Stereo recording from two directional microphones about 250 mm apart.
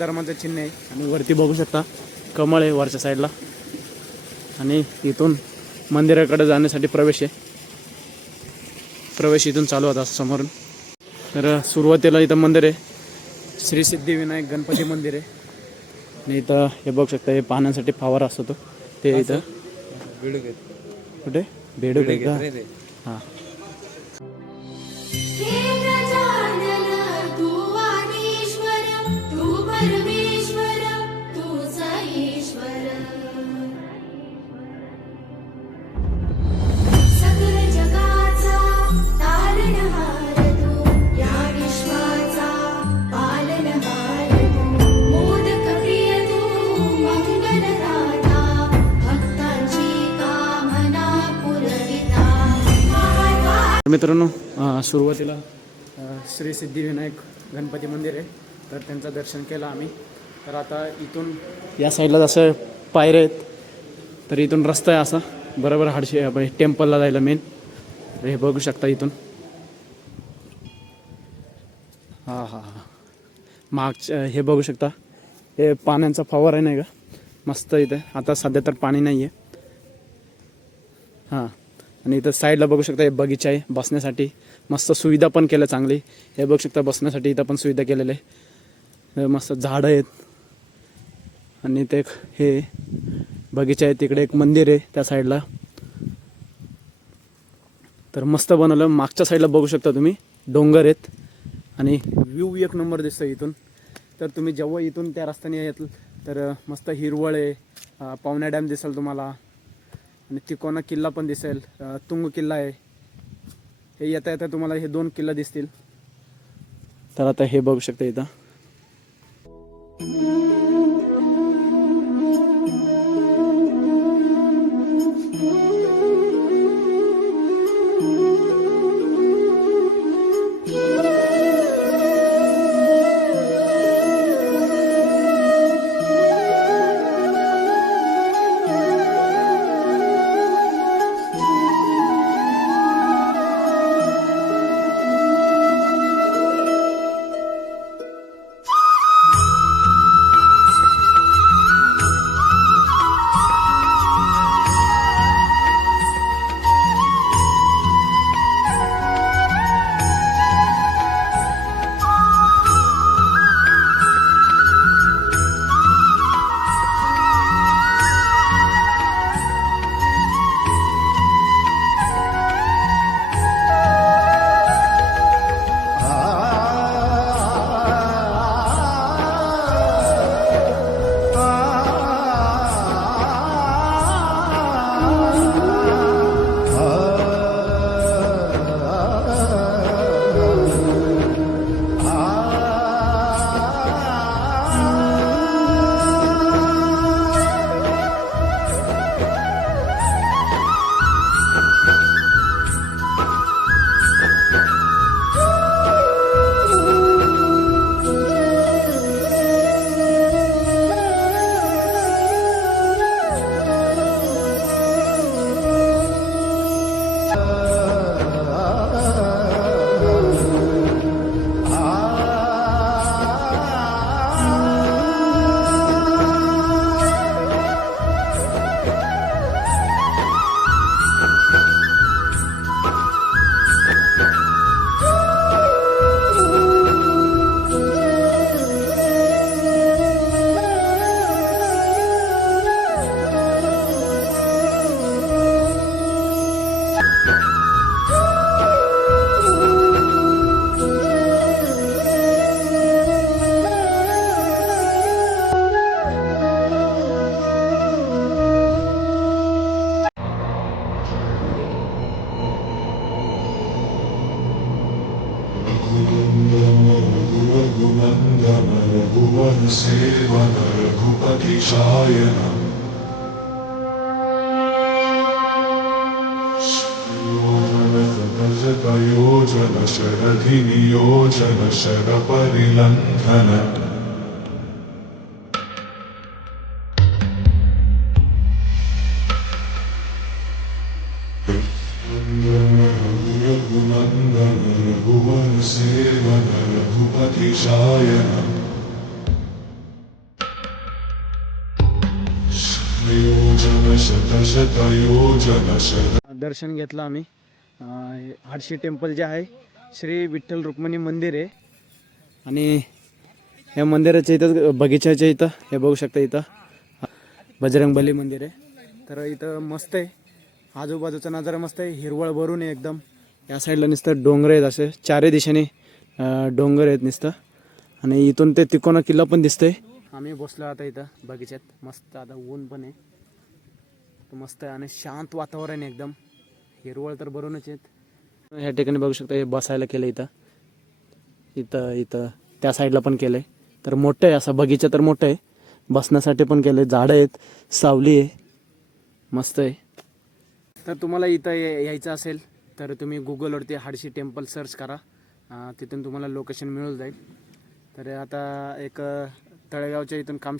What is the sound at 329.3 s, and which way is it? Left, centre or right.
Speech, right.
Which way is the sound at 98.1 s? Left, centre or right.
Centre.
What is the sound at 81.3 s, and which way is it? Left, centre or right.
Speech, centre.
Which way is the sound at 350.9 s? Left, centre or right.
Centre.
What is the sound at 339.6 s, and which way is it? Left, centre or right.
Speech, centre.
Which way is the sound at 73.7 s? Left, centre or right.
Centre.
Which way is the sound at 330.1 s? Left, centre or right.
Centre.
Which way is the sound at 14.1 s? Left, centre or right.
Centre.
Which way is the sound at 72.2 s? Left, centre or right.
Centre.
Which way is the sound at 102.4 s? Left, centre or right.
Centre.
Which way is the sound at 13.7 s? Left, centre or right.
Centre.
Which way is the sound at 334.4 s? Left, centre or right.
Centre.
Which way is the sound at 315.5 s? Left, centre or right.
Centre.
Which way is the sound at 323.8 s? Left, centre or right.
Centre.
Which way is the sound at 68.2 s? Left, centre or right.
Centre.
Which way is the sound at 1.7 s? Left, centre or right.
Centre.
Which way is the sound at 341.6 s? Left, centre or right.
Centre.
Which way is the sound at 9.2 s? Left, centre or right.
Centre.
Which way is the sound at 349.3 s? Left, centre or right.
Centre.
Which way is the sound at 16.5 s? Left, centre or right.
Centre.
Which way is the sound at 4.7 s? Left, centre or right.
Centre.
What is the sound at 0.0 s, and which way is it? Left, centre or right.
Speech, centre.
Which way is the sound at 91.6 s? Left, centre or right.
Centre.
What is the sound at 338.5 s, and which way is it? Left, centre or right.
Speech, centre.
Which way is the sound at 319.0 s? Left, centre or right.
Centre.